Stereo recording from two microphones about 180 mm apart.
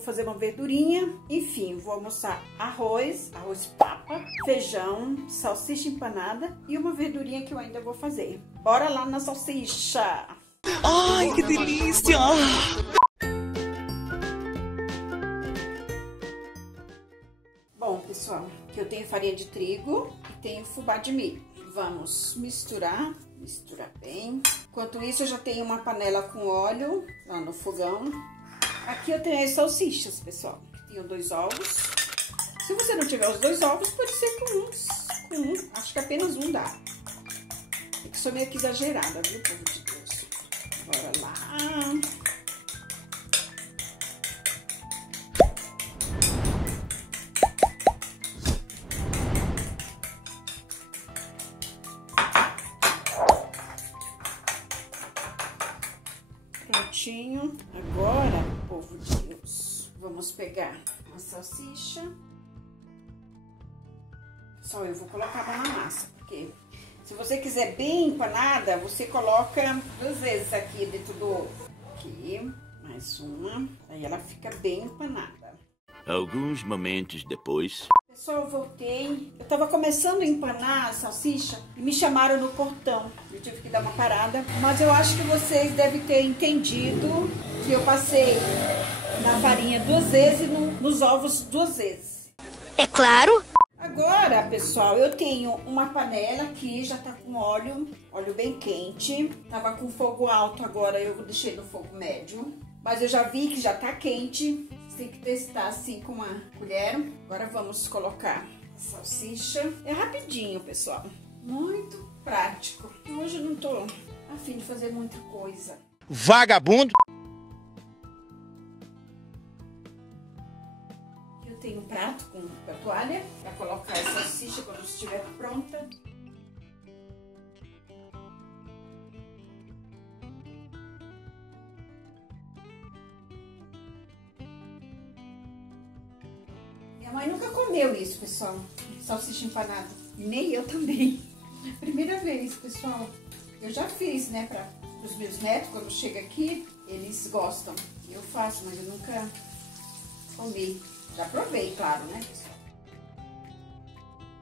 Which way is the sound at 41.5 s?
50° right (ahead or behind).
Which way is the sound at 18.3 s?
45° right (ahead or behind).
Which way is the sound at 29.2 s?
40° right (ahead or behind).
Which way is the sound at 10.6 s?
Centre (ahead or behind).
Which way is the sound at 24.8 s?
45° right (ahead or behind).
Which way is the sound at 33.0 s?
50° right (ahead or behind).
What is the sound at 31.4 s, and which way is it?
Cutlery, centre (ahead or behind).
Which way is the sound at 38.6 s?
50° right (ahead or behind).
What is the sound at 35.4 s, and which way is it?
A woman's voice, 50° right (ahead or behind).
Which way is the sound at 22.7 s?
50° right (ahead or behind).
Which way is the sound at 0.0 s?
15° right (ahead or behind).